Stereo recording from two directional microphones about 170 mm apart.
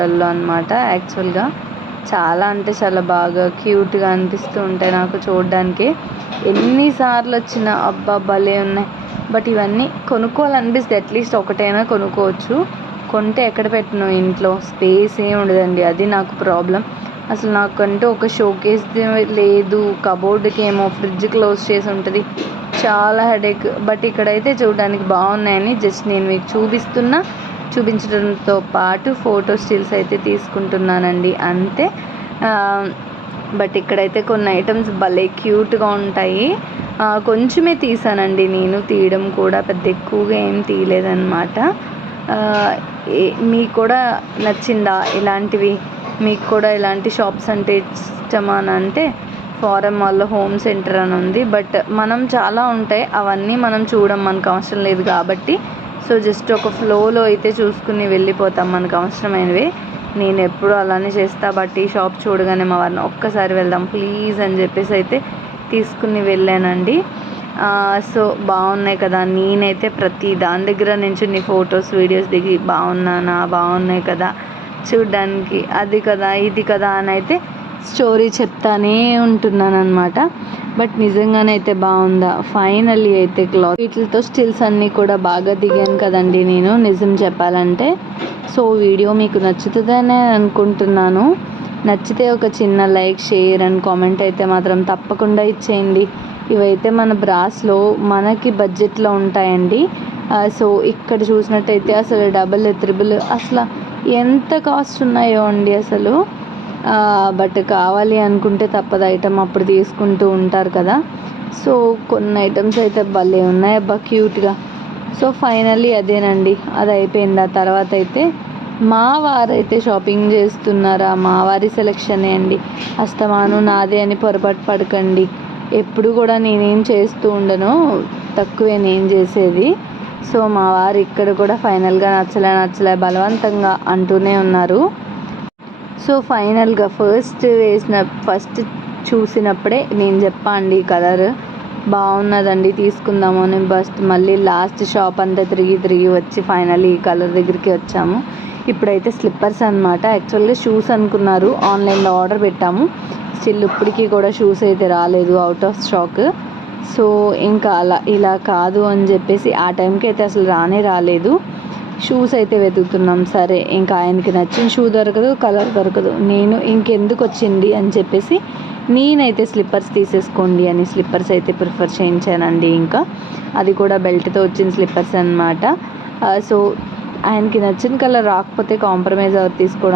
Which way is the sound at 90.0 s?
25° right (ahead or behind).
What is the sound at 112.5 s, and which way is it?
Speech, 20° right (ahead or behind).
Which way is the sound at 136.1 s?
20° right (ahead or behind).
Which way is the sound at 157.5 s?
25° right (ahead or behind).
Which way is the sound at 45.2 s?
15° right (ahead or behind).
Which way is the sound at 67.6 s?
15° right (ahead or behind).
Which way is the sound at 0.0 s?
20° right (ahead or behind).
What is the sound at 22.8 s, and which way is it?
Speech, 20° right (ahead or behind).